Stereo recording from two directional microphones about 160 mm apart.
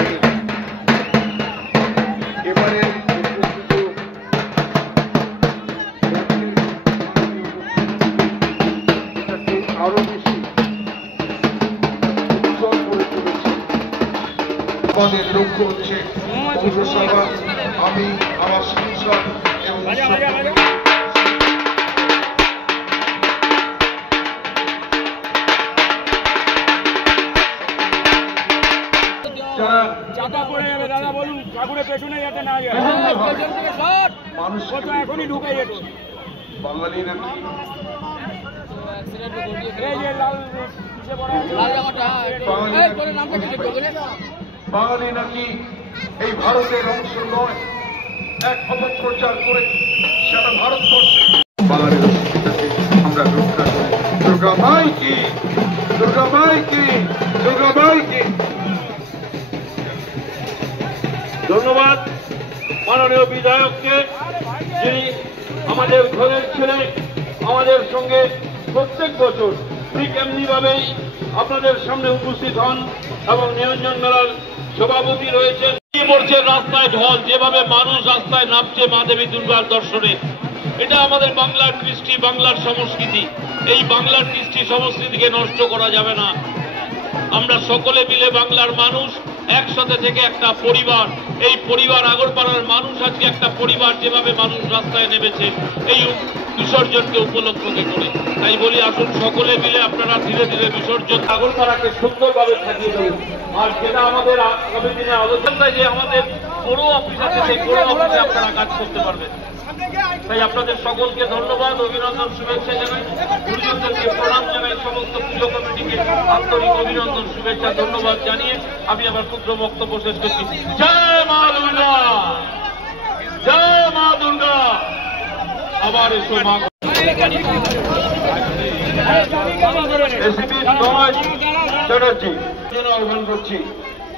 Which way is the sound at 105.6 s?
15° left (ahead or behind).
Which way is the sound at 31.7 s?
20° left (ahead or behind).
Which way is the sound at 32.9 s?
45° left (ahead or behind).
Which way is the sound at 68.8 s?
10° right (ahead or behind).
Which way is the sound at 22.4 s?
5° left (ahead or behind).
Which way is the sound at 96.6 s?
45° right (ahead or behind).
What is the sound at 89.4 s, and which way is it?
A man's voice, 50° right (ahead or behind).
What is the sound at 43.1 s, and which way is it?
A man's voice, 55° left (ahead or behind).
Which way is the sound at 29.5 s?
40° left (ahead or behind).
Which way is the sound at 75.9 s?
55° right (ahead or behind).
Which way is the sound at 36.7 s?
35° left (ahead or behind).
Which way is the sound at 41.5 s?
50° left (ahead or behind).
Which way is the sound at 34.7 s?
30° left (ahead or behind).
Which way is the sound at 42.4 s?
35° left (ahead or behind).